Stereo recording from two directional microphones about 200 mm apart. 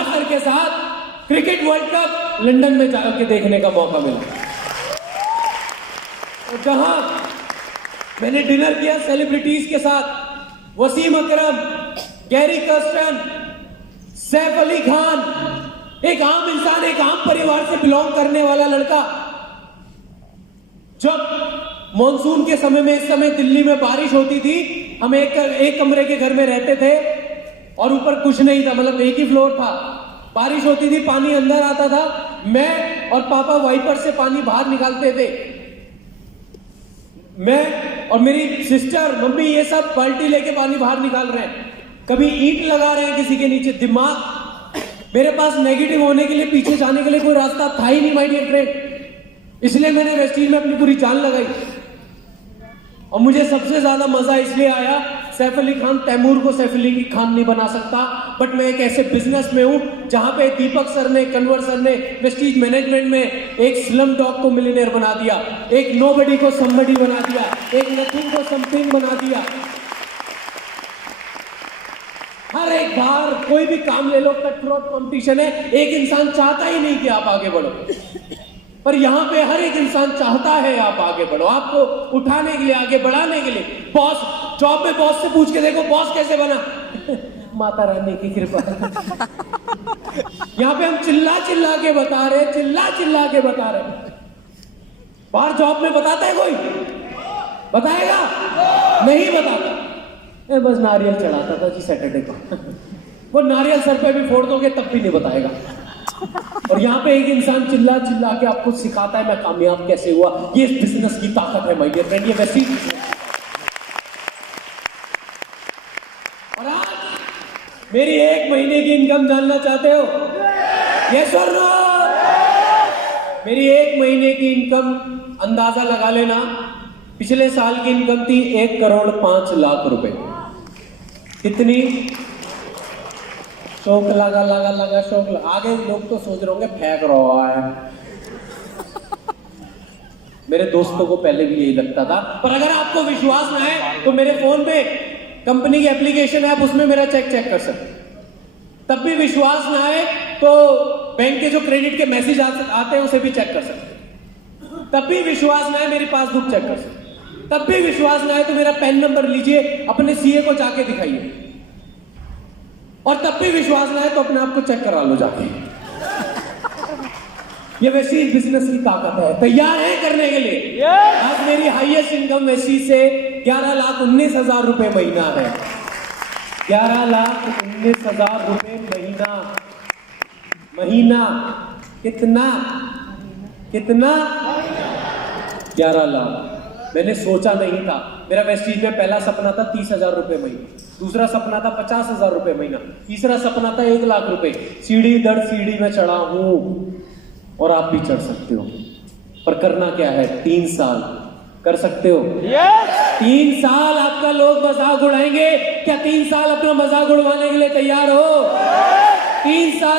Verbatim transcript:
Sir के साथ cricket world cup London में जाकर देखने का मौका मिला, जहां मैंने डिनर किया सेलिब्रिटीज के साथ, वसीम अकरम, गैरी कर्स्टन, सैफ अली खान, एक आम इंसान, एक आम परिवार से बिलोंग करने वाला लड़का। जब मॉनसून के समय में, इस समय दिल्ली में बारिश होती थी, हम एक एक कमरे के घर में रहते थे और ऊपर कुछ नहीं था, मतलब एक ही फ्लोर था। बारिश होती थी, पानी अंदर आता था, मैं और पापा वाइपर से पानी बाहर निकालते थे। मैं और मेरी सिस्टर, मम्मी, ये सब बाल्टी लेके पानी बाहर निकाल रहे हैं, कभी ईंट लगा रहे हैं किसी के नीचे। दिमाग मेरे पास नेगेटिव होने के लिए, पीछे जाने के लिए कोई रास्ता था ही नहीं माय डियर फ्रेंड। इसलिए मैंने वेस्टीज में अपनी पूरी जान लगाई और मुझे सबसे ज्यादा मजा इसलिए आया, सैफ अली खान तैमूर को सैफ अली खान नहीं बना सकता, बट मैं एक ऐसे बिजनेस में हूं जहां पे दीपक सर ने, कन्वर सर ने वेस्टीज मैनेजमेंट में एक स्लम डॉग को मिलियनेयर बना दिया, एक नोबडी को समबडी बना दिया, एक नथिंग को समथिंग बना दिया। हर एक बार कोई भी काम ले लो, कट थ्रोट कॉम्पिटिशन है, एक इंसान चाहता ही नहीं कि आप आगे बढ़ो, पर यहां पे हर एक इंसान चाहता है आप आगे बढ़ो, आपको उठाने के लिए, आगे बढ़ाने के लिए। बॉस, जॉब में बॉस से पूछ के देखो बॉस कैसे बना माता रानी की कृपा। यहां पे हम चिल्ला चिल्ला के बता रहे, चिल्ला चिल्ला के बता रहे। बाहर जॉब में बताता है कोई? बताएगा? नहीं बताता। ए, बस नारियल चढ़ाता था जी सैटरडे को। वो नारियल सर पे भी फोड़ दोगे तब भी नहीं बताएगा। और यहाँ पे एक इंसान चिल्ला चिल्ला के आपको सिखाता है मैं कामयाब कैसे हुआ। ये बिजनेस की ताकत है माय डियर फ्रेंड, ये वैसी। और आज मेरी एक महीने की इनकम जानना चाहते हो? यस और नो? मेरी एक महीने की इनकम अंदाजा लगा लेना, पिछले साल की इनकम थी एक करोड़ पांच लाख रुपए। कितनी? शौक लगा लगा लगा शौक लगा। आगे लोग तो सोच रहे होंगे फेंक रहा है। मेरे दोस्तों को पहले भी यही लगता था, पर अगर आपको विश्वास ना है तो मेरे फोन पे कंपनी की एप्लीकेशन है, आप उसमें मेरा चेक चेक कर सकते। तब भी विश्वास ना है तो बैंक के जो क्रेडिट के मैसेज आते हैं उसे भी चेक कर सकते। तब भी विश्वास ना है मेरी पासबुक चेक कर सकते। तब भी विश्वास ना है तो मेरा पैन नंबर लीजिए, अपने सीए को जाके दिखाइए। और तब भी विश्वास ना है तो अपने आप को चेक करा लो जाके। ये वैसी बिजनेस की ताकत है। तैयार है करने के लिए? yes! आज मेरी हाईएस्ट इनकम वैसी से ग्यारह लाख उन्नीस हजार रुपए महीना है। ग्यारह लाख उन्नीस हजार रुपए महीना। महीना कितना? कितना? ग्यारह लाख। मैंने सोचा नहीं था। मेरा वेस्टीज में पहला सपना था तीस हजार रुपए महीना, दूसरा सपना था पचास हजार रुपए महीना, तीसरा सपना था एक लाख रुपए। सीढ़ी दर सीढ़ी में चढ़ा हूं और आप भी चढ़ सकते हो, पर करना क्या है? तीन साल कर सकते हो? yes! तीन साल आपका लोग मजाक उड़ाएंगे, क्या तीन साल अपना मजाक उड़वाने के लिए तैयार हो? yes! तीन साल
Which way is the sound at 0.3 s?
35° right (ahead or behind).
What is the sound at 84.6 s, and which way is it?
A man's voice, 35° right (ahead or behind).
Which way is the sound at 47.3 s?
35° right (ahead or behind).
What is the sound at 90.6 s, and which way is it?
A man's voice, 35° right (ahead or behind).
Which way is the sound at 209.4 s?
35° right (ahead or behind).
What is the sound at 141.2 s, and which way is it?
A man's voice, 35° right (ahead or behind).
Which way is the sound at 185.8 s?
35° right (ahead or behind).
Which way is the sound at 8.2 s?
35° right (ahead or behind).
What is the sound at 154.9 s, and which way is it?
A man's voice, 35° right (ahead or behind).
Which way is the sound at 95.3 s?
30° right (ahead or behind).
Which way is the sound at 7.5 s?
20° right (ahead or behind).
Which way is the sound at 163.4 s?
30° right (ahead or behind).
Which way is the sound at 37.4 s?
35° right (ahead or behind).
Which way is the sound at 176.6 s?
25° right (ahead or behind).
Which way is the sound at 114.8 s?
15° left (ahead or behind).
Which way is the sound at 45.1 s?
35° right (ahead or behind).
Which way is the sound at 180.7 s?
35° right (ahead or behind).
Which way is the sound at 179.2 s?
20° left (ahead or behind).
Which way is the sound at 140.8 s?
50° right (ahead or behind).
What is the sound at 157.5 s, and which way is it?
A man's voice, 35° right (ahead or behind).